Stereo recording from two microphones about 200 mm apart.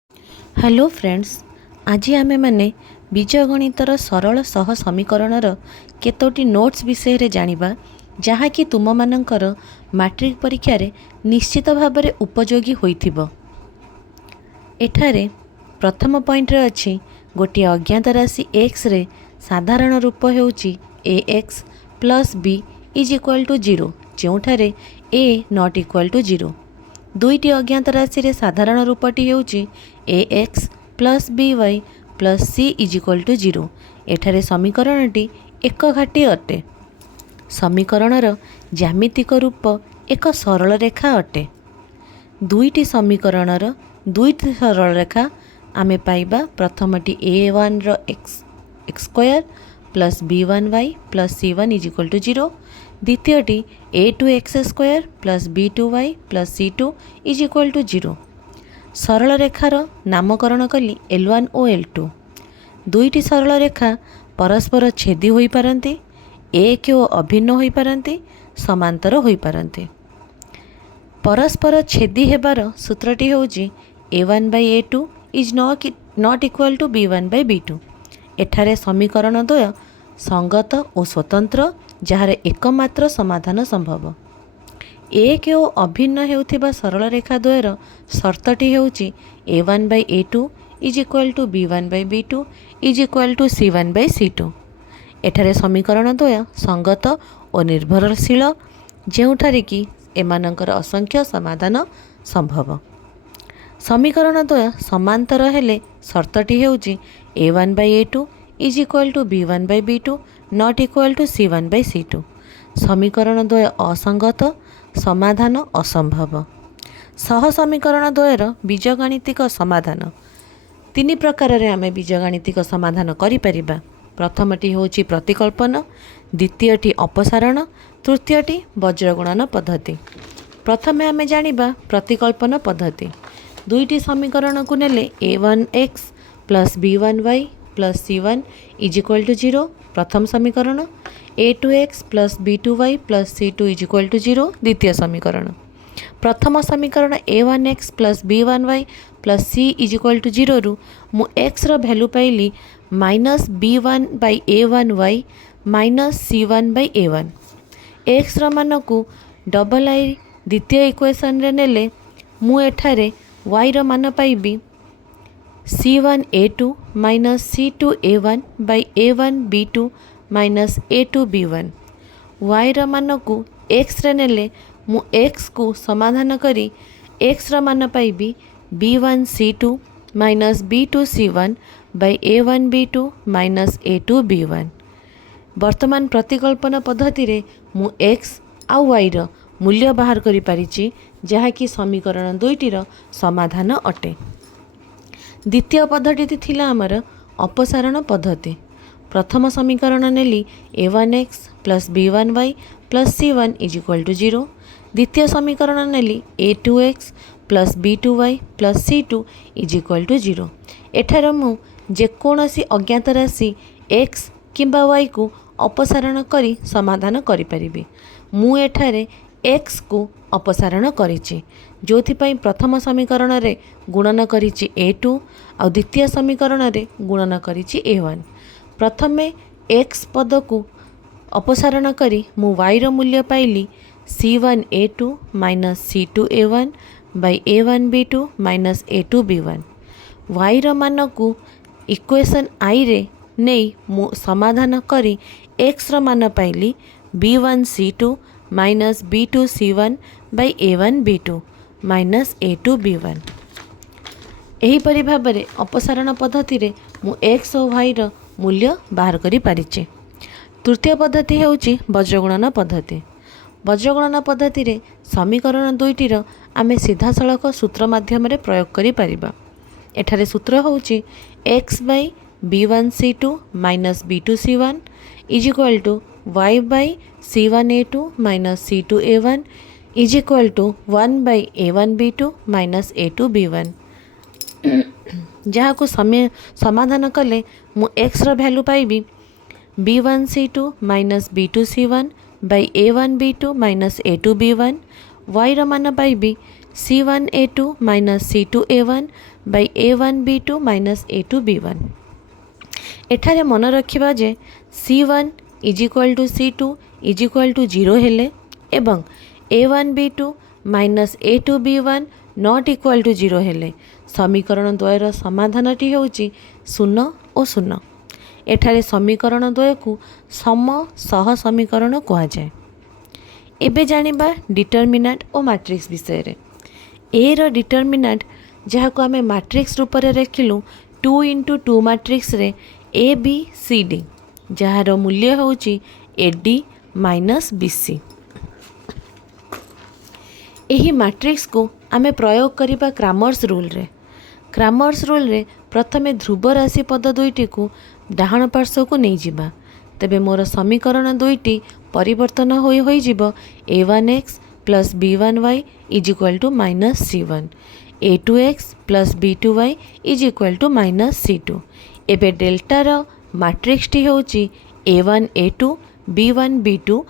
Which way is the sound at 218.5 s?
40° left (ahead or behind).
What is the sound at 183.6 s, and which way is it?
Speech, 45° left (ahead or behind).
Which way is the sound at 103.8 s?
50° left (ahead or behind).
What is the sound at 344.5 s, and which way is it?
Speech, 45° left (ahead or behind).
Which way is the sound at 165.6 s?
45° left (ahead or behind).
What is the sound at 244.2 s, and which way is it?
A woman's voice, 45° left (ahead or behind).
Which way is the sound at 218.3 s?
30° left (ahead or behind).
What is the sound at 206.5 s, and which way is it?
A woman's voice, 40° left (ahead or behind).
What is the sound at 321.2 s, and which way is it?
A woman's voice, 45° left (ahead or behind).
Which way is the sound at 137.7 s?
40° left (ahead or behind).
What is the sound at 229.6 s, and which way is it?
A woman's voice, 40° left (ahead or behind).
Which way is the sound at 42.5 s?
45° left (ahead or behind).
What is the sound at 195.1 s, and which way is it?
A woman's voice, 45° left (ahead or behind).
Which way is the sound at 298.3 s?
45° left (ahead or behind).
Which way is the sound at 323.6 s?
50° left (ahead or behind).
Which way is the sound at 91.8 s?
40° left (ahead or behind).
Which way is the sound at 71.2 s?
45° left (ahead or behind).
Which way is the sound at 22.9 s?
40° left (ahead or behind).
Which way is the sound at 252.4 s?
50° left (ahead or behind).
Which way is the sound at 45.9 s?
45° left (ahead or behind).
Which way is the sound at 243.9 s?
30° left (ahead or behind).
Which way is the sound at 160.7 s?
45° left (ahead or behind).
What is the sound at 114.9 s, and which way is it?
A woman's voice, 45° left (ahead or behind).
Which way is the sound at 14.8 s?
45° left (ahead or behind).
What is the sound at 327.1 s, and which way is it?
A woman's voice, 55° left (ahead or behind).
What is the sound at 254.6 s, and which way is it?
Speech, 45° left (ahead or behind).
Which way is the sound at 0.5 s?
50° left (ahead or behind).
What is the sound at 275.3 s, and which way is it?
Speech, 45° left (ahead or behind).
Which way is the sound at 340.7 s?
45° left (ahead or behind).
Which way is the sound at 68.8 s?
45° left (ahead or behind).